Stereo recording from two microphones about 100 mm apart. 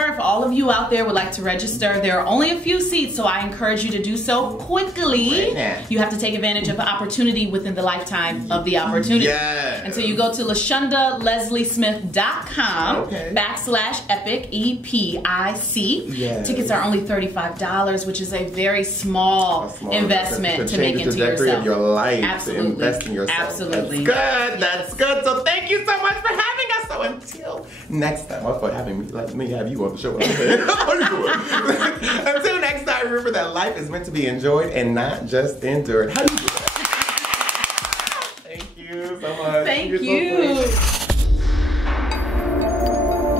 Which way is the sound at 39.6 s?
5° left (ahead or behind).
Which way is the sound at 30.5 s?
10° right (ahead or behind).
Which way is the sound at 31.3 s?
15° left (ahead or behind).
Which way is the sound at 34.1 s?
5° right (ahead or behind).